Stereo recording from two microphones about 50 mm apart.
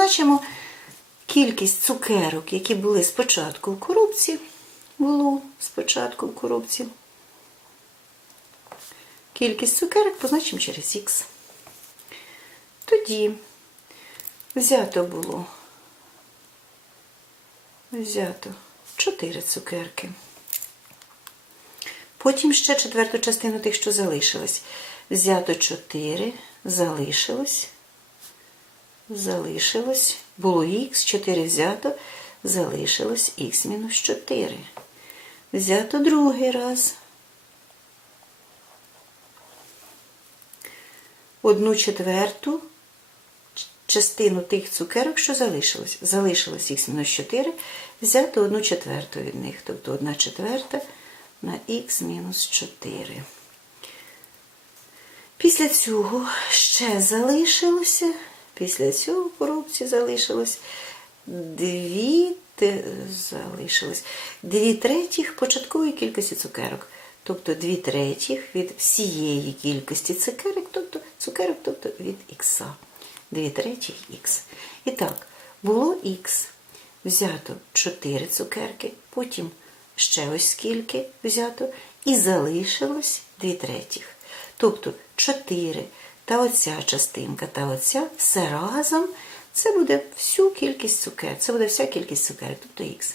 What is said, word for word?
Бачимо кількість цукерок, які були спочатку в коробці, було спочатку в коробці. Кількість цукерок позначимо через х. Тоді взято було, взято чотири цукерки. Потім ще четверту частину тих, що залишилось. Взято чотири, залишилось, залишилось, було х, чотири взято, залишилось х мінус чотири. Взято другий раз. Одну четверту частину тих цукерок, що залишилось. Залишилось х мінус чотири, взято одну четверту від них, тобто одна четверта на х мінус чотири. Після цього ще залишилося, після цього в коробці залишилось дві, залишилось дві третіх початкової кількості цукерок. Тобто дві третіх від всієї кількості цукерок, тобто, цукерок, тобто від х. дві третіх х. І так, було х, взято чотири цукерки, потім ще ось скільки взято, і залишилось дві третіх. Тобто чотири та оця частинка та оця все разом, це буде всю кількість цукерок, це буде вся кількість цукерок, тобто х.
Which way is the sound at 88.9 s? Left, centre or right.
Left.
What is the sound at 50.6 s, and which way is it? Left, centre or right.
Speech, left.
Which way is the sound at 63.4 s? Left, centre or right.
Left.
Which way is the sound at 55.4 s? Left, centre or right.
Left.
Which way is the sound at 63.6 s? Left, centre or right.
Left.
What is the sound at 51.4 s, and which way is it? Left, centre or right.
Speech, left.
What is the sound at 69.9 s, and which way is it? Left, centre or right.
Speech, left.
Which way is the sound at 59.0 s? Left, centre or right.
Left.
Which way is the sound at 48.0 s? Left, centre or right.
Left.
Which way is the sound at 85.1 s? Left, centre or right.
Left.